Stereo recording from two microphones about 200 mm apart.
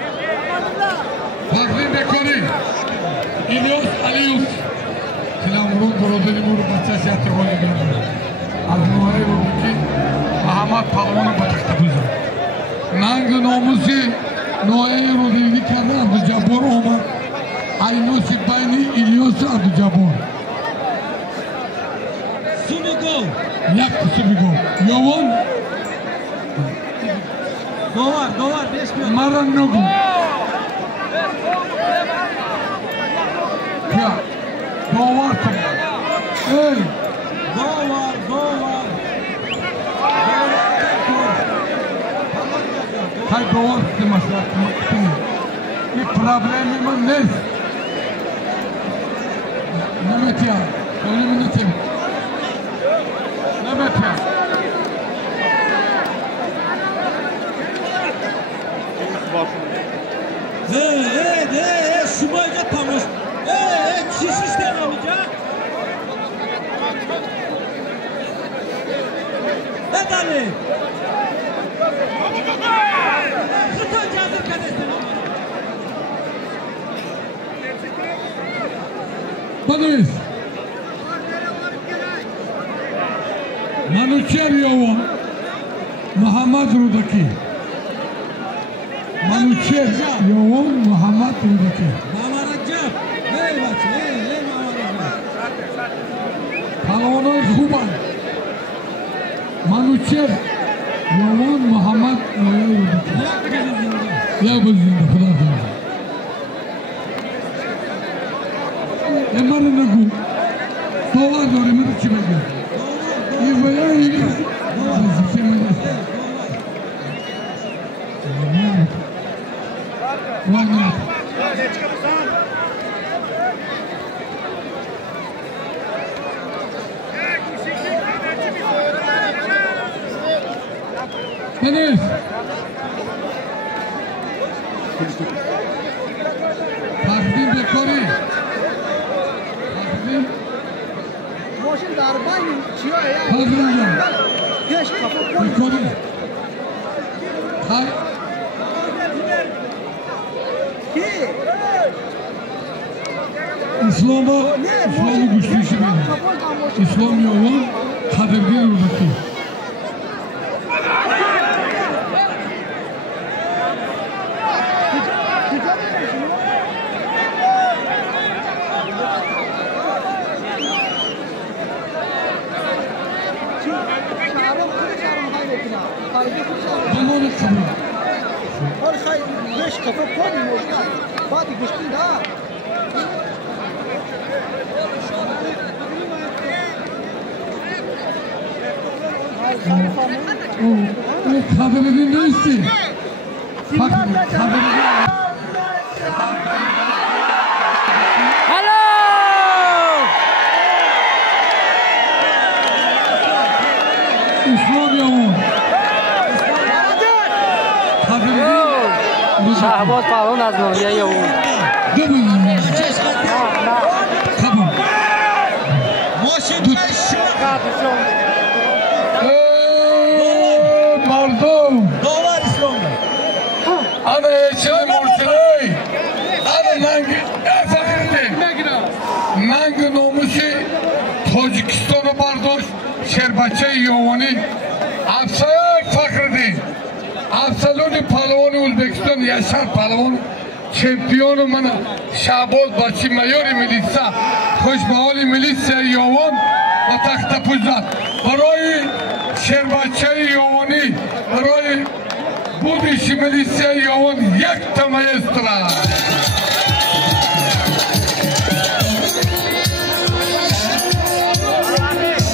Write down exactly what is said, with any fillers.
فاخرین بکنی ایلیوس علیوس سلامون گرودنی مورو بچه سیات روی گرد از نوعی رو بکی احمد پهلوان بطخت بزن ننگ ناموسی نوعی رو دیگی کرده عبدالجبار اومد عینوسی بینی ایلیوس عبدالجبار سومیگو یک سومیگو یوان دوار دوار بیش بیاد مرن نگو کیا دوار کن ای دوار دوار های دوار سی مسئله کنی این پرابلمی من نیست نمیتیم کنیم نیتیم نمیتیم Hey, hey, hey, şu boyunca tamız. Hey, hey, çiş işten olacak. Ne dali? Kıtın cazır kadesin. Badayız. Manuçer Yovan, Muhammed Rudaki. Manuçer Yovan Muhammed Rudaki. Mama Recep. Hey bak, hey, hey Mama Recep. Palonay Kuban. Manuçer Yovan Muhammed Rudaki. Ya bu zinde falan falan. Emarı ne gu? Dolar doğru emarı kime gel? İyi bayağı iyi gel. Why not? Finish. Takdim bekori. Takdim. Moşin darbayın çiyor ya. Takdim. Geç kapı. Bekori. Hay. İslam'a, İslam'ı güçlü işi benim. İslam yolu kadirdir oradaki. Ben onu kırıyorum. Beş kafa koymuyor ya. Fatih geçtin daha. O kadını ne istiyor? Bakın kadını. İslam yamu. Şahbaz Palon az mı? Ya yamu. Mardum. Dolar İslam'da. Ana eşini murtilay. Ana nangi. Nangi nomusi Tojikistan'ı bardoş Şerbaçay Yovani. Afsayar Fakhriddin. Afsaluni Palvoni Uzbekistan Yaşar Palvon. Çempiyonu mana Şahboz Başı Mayori Milisa. Hoşmahali Milisa Yovan. و تخت پوزد برای شربچه یوانی برای بودش ملیسی یوان یک تمایز دارد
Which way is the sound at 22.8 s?
25° right (ahead or behind).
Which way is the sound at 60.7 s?
40° right (ahead or behind).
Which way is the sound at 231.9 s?
60° left (ahead or behind).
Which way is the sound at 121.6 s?
50° right (ahead or behind).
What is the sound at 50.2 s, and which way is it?
A man's voice, 25° right (ahead or behind).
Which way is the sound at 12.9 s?
5° left (ahead or behind).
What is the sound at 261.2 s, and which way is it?
Music, 35° right (ahead or behind).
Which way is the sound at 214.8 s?
5° right (ahead or behind).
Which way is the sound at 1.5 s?
55° left (ahead or behind).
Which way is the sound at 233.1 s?
60° left (ahead or behind).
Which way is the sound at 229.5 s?
55° left (ahead or behind).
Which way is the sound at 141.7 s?
60° right (ahead or behind).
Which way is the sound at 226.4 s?
50° left (ahead or behind).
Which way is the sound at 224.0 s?
15° left (ahead or behind).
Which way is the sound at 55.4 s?
50° right (ahead or behind).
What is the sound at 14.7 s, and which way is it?
A man's voice, 25° right (ahead or behind).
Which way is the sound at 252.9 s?
55° left (ahead or behind).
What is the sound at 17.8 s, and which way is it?
A man's voice, 25° right (ahead or behind).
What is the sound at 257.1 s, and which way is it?
Music, 60° left (ahead or behind).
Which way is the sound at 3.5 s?
35° left (ahead or behind).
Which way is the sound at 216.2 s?
60° right (ahead or behind).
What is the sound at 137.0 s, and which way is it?
Chatter, 55° right (ahead or behind).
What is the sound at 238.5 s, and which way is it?
A man's voice, 55° left (ahead or behind).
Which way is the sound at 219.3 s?
60° right (ahead or behind).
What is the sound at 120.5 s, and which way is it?
A man's voice, 30° right (ahead or behind).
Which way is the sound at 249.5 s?
60° left (ahead or behind).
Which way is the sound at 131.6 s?
30° right (ahead or behind).